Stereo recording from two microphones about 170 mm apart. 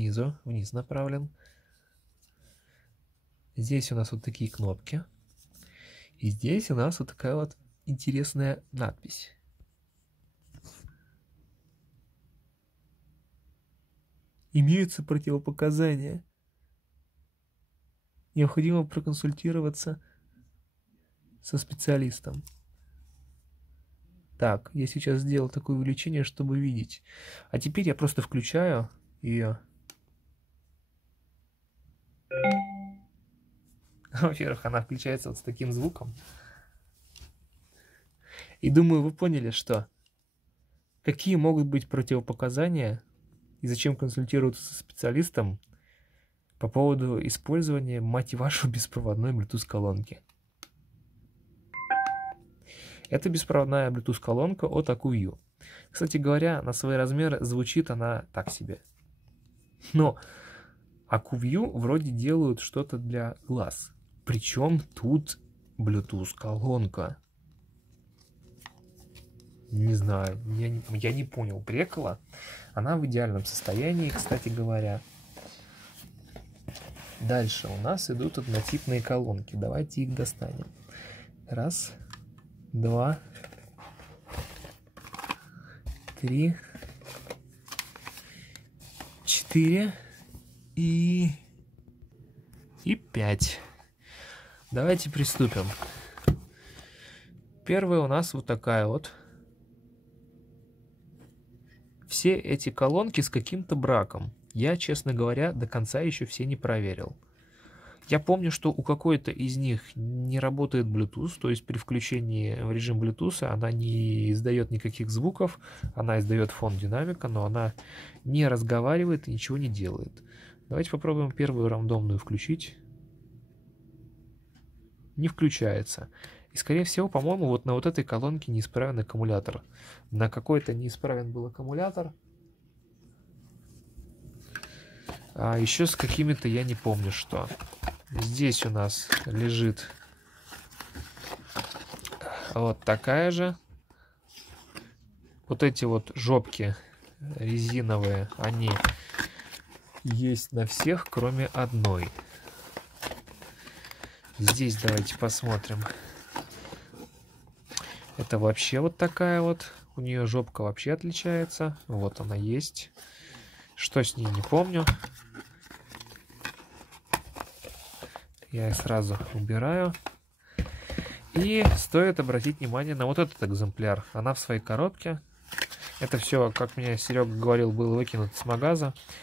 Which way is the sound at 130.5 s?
20° left (ahead or behind).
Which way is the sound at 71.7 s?
10° right (ahead or behind).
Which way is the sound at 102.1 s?
5° left (ahead or behind).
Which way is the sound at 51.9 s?
15° right (ahead or behind).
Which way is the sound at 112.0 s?
Centre (ahead or behind).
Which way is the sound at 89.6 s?
10° right (ahead or behind).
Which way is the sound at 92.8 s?
Centre (ahead or behind).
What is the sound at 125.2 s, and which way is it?
Speech, 5° right (ahead or behind).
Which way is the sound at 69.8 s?
5° right (ahead or behind).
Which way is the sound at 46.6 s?
10° right (ahead or behind).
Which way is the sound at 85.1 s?
10° right (ahead or behind).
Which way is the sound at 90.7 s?
5° left (ahead or behind).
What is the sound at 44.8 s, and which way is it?
Speech, 10° right (ahead or behind).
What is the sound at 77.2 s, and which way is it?
Speech, 20° right (ahead or behind).